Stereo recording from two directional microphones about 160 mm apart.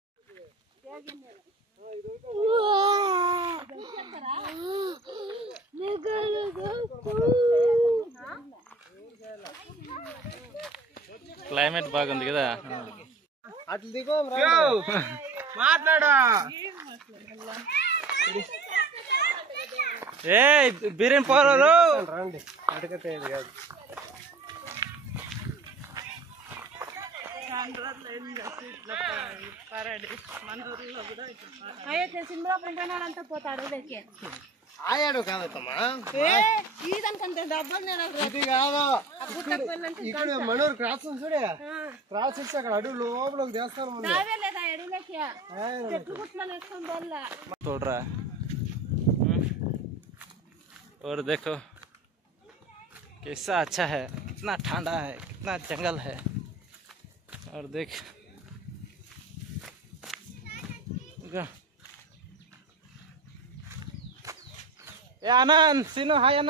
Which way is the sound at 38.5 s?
45° left (ahead or behind).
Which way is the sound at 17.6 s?
90° left.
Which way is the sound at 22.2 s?
15° right (ahead or behind).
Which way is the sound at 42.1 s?
25° right (ahead or behind).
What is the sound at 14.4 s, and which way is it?
Speech, 5° right (ahead or behind).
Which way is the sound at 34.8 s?
25° left (ahead or behind).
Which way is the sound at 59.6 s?
Centre (ahead or behind).